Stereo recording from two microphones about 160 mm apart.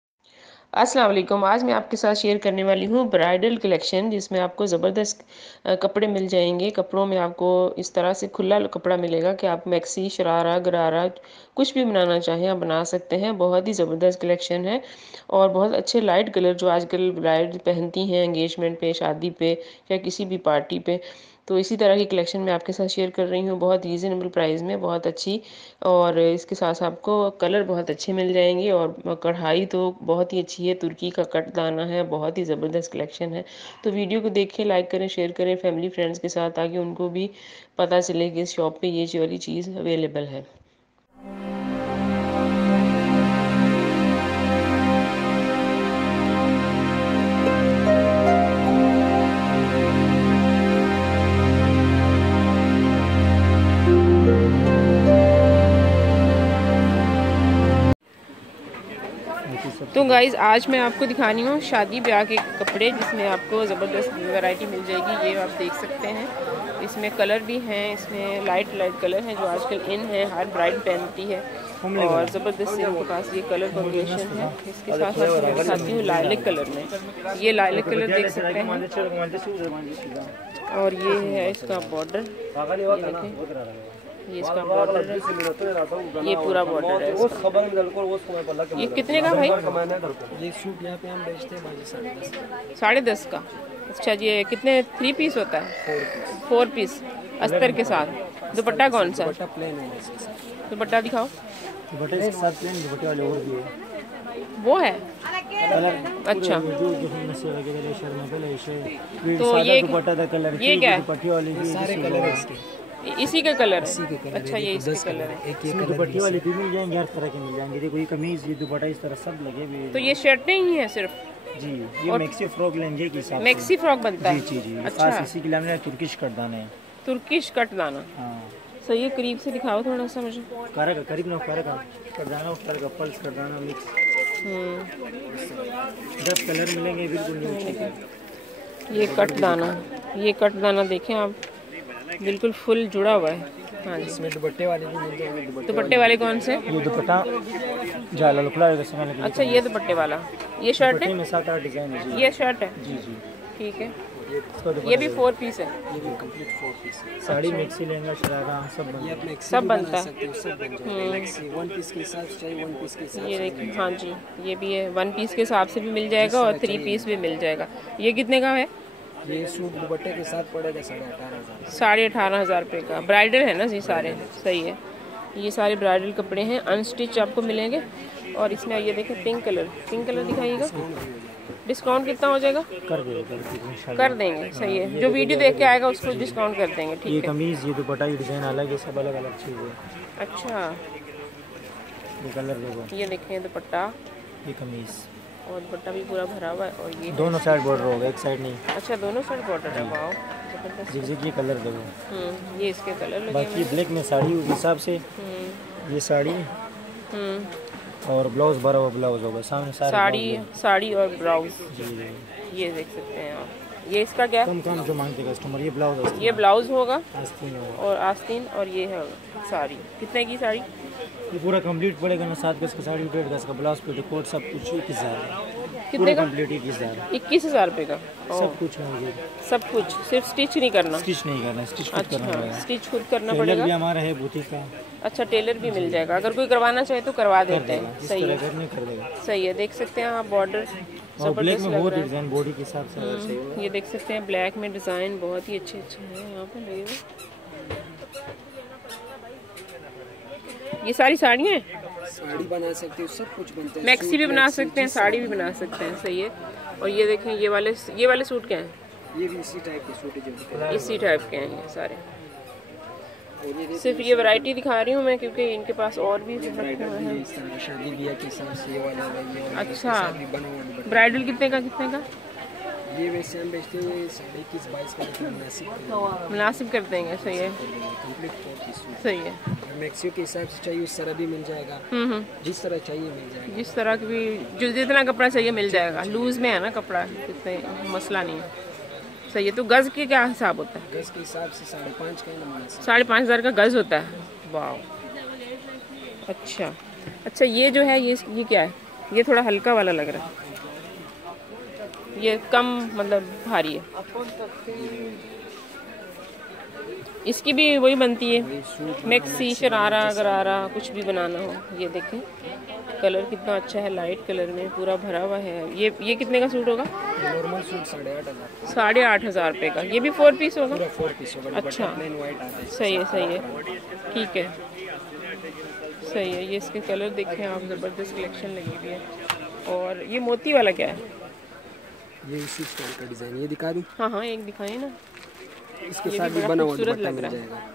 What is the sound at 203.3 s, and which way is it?
Speech, 30° right (ahead or behind).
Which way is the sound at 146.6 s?
35° right (ahead or behind).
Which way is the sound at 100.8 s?
Centre (ahead or behind).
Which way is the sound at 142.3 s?
Centre (ahead or behind).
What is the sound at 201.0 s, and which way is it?
Speech, 25° right (ahead or behind).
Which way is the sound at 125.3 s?
60° right (ahead or behind).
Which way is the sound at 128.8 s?
5° left (ahead or behind).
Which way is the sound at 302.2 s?
5° left (ahead or behind).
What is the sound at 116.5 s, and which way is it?
Speech, 45° right (ahead or behind).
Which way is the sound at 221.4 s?
45° right (ahead or behind).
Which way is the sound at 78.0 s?
55° right (ahead or behind).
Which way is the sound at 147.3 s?
40° right (ahead or behind).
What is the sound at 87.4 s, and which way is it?
Speech, 45° right (ahead or behind).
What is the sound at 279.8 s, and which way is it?
Speech, 60° left (ahead or behind).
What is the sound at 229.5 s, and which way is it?
Speech, 10° left (ahead or behind).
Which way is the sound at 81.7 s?
25° left (ahead or behind).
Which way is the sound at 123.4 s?
Centre (ahead or behind).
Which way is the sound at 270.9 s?
5° left (ahead or behind).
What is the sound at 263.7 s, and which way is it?
A woman's voice, centre (ahead or behind).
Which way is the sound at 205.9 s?
60° right (ahead or behind).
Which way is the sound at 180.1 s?
5° left (ahead or behind).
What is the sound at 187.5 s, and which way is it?
Speech, 25° right (ahead or behind).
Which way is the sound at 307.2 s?
5° left (ahead or behind).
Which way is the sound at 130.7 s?
60° right (ahead or behind).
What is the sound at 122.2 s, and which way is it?
Speech, 55° right (ahead or behind).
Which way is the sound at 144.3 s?
15° left (ahead or behind).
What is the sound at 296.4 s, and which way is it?
Speech, 5° left (ahead or behind).